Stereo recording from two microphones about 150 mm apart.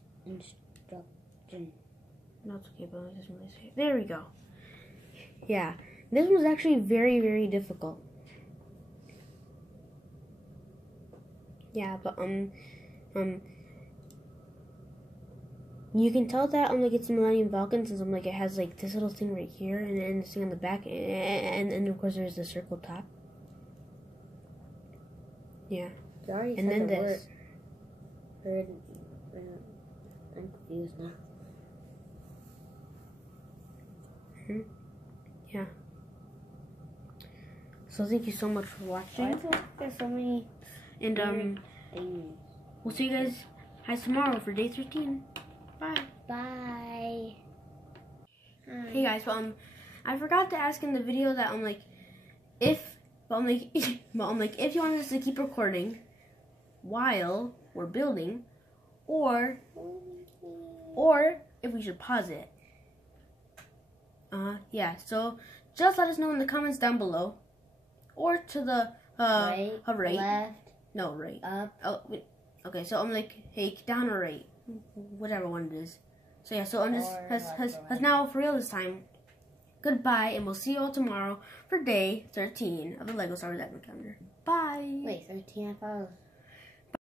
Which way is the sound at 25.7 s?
Centre (ahead or behind).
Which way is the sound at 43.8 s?
15° left (ahead or behind).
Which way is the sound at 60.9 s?
15° left (ahead or behind).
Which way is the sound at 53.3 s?
20° left (ahead or behind).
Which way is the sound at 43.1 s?
25° left (ahead or behind).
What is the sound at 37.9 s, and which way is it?
A woman's voice, centre (ahead or behind).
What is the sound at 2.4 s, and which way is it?
A woman's voice, 10° left (ahead or behind).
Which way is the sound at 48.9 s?
15° left (ahead or behind).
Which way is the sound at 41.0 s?
20° left (ahead or behind).